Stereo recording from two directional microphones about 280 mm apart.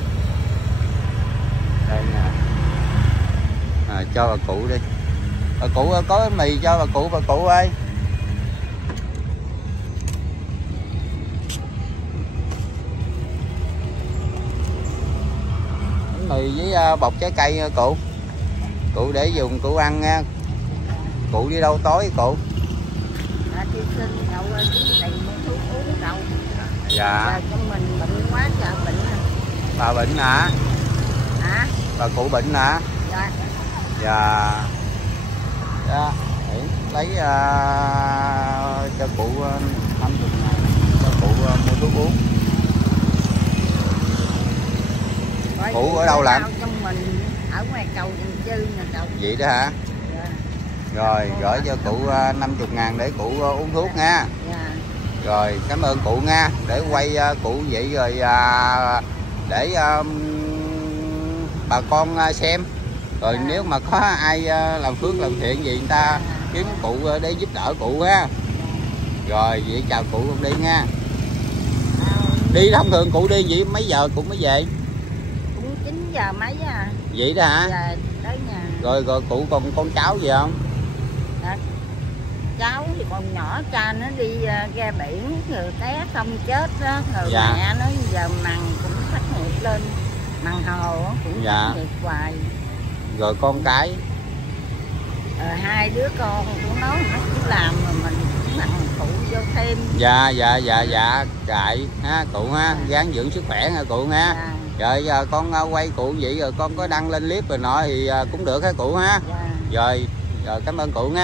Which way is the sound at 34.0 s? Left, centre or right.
Centre.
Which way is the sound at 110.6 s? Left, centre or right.
Centre.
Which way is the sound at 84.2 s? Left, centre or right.
Centre.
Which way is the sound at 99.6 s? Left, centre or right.
Centre.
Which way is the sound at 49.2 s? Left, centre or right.
Centre.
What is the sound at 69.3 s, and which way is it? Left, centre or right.
Speech, centre.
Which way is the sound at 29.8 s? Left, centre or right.
Centre.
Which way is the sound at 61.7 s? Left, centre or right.
Centre.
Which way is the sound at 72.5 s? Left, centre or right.
Centre.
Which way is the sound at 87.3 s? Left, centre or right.
Centre.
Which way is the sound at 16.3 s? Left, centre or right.
Centre.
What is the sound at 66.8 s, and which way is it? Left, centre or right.
Speech, centre.